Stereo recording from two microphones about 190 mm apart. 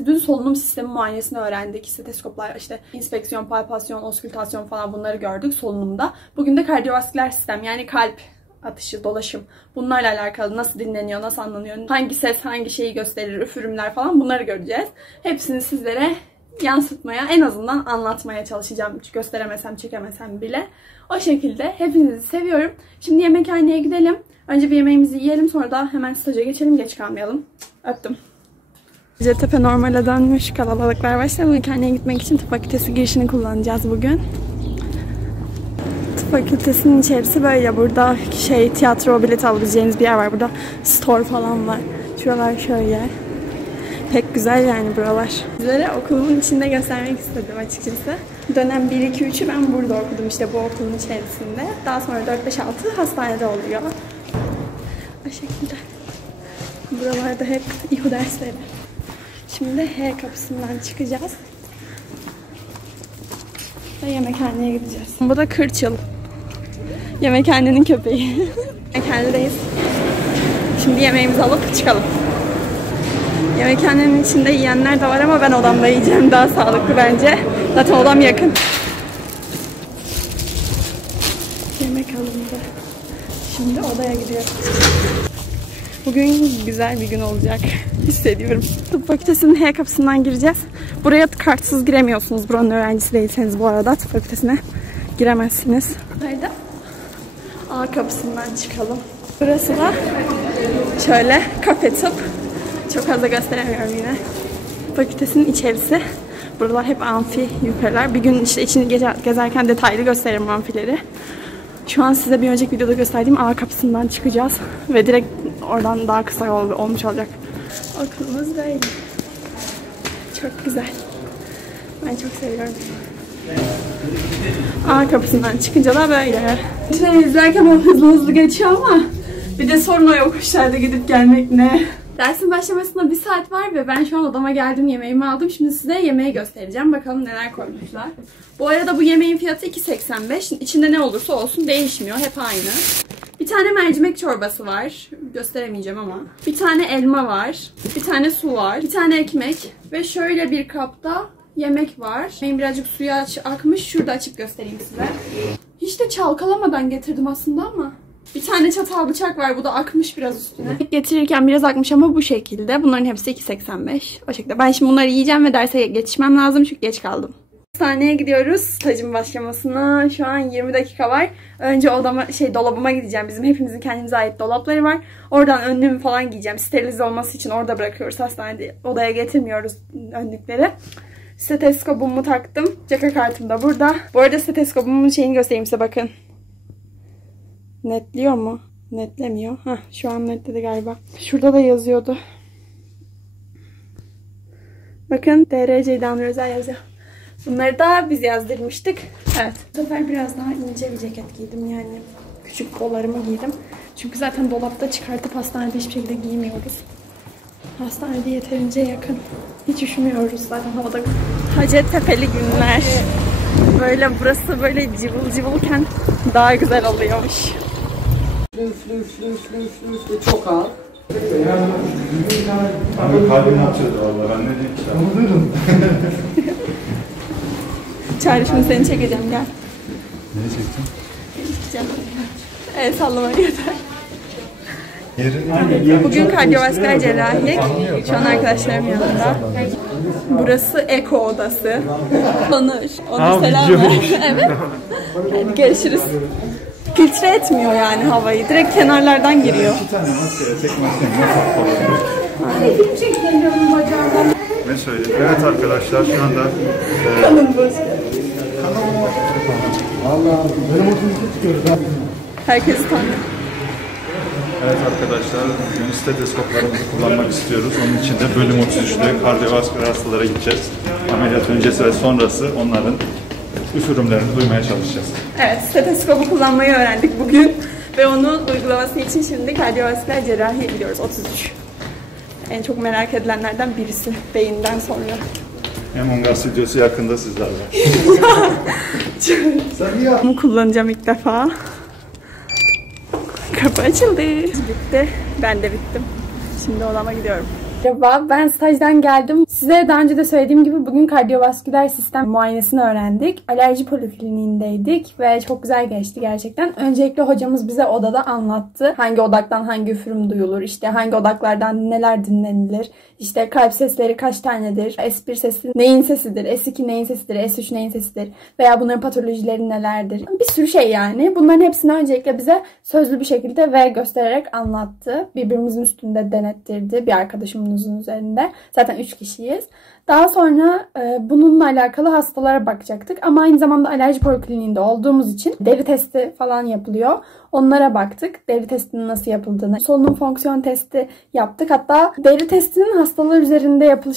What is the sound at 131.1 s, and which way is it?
A woman's voice, centre (ahead or behind).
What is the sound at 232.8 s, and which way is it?
A woman's voice, 5° left (ahead or behind).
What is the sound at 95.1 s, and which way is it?
A woman's voice, 5° right (ahead or behind).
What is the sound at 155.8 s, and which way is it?
A woman's voice, centre (ahead or behind).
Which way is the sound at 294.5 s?
10° right (ahead or behind).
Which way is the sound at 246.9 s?
10° right (ahead or behind).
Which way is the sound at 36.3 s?
10° left (ahead or behind).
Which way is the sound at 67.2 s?
Centre (ahead or behind).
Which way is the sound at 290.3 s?
Centre (ahead or behind).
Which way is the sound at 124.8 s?
5° right (ahead or behind).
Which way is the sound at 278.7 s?
10° right (ahead or behind).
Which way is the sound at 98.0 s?
Centre (ahead or behind).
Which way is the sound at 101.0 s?
15° right (ahead or behind).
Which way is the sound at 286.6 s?
45° left (ahead or behind).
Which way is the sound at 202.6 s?
10° right (ahead or behind).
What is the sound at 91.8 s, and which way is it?
A woman's voice, 5° right (ahead or behind).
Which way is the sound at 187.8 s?
10° left (ahead or behind).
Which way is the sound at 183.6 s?
5° right (ahead or behind).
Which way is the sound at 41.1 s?
10° left (ahead or behind).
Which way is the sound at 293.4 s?
5° right (ahead or behind).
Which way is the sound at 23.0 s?
5° right (ahead or behind).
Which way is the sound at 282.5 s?
5° right (ahead or behind).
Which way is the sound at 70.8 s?
5° right (ahead or behind).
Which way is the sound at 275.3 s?
10° right (ahead or behind).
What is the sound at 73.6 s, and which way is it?
A woman's voice, 5° right (ahead or behind).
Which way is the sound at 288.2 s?
10° right (ahead or behind).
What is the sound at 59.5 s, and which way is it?
A woman's voice, 5° right (ahead or behind).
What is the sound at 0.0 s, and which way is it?
A woman's voice, centre (ahead or behind).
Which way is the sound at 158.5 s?
Centre (ahead or behind).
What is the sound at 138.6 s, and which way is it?
A woman's voice, centre (ahead or behind).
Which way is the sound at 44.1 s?
5° left (ahead or behind).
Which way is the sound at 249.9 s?
45° left (ahead or behind).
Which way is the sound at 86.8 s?
5° right (ahead or behind).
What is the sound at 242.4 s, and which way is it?
A woman's voice, 25° right (ahead or behind).